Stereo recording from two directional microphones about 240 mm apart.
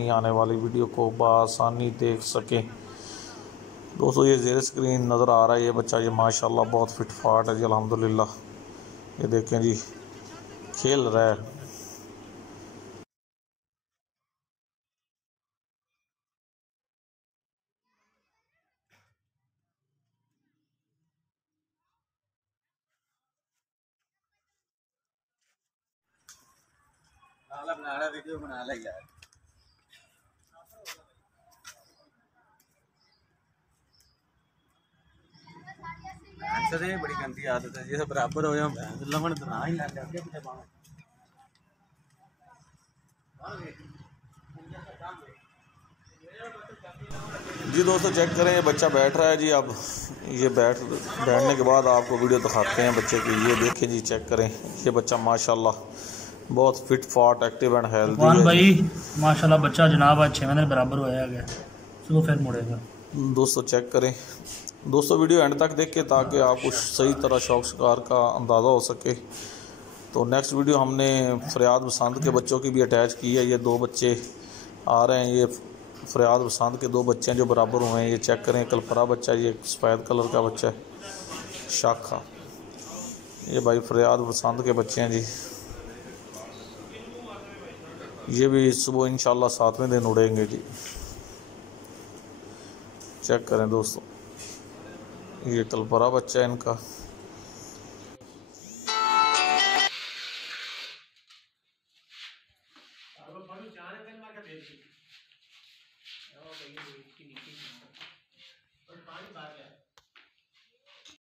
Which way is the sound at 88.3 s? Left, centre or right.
Left.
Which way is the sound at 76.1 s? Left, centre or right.
Centre.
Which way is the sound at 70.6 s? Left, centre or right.
Left.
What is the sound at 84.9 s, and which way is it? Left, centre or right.
Speech, left.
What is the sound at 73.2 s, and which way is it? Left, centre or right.
Speech, left.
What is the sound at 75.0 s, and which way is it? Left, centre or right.
Speech, left.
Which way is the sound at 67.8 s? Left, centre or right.
Left.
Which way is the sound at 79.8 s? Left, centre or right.
Left.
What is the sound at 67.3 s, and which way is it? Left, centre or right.
Speech, centre.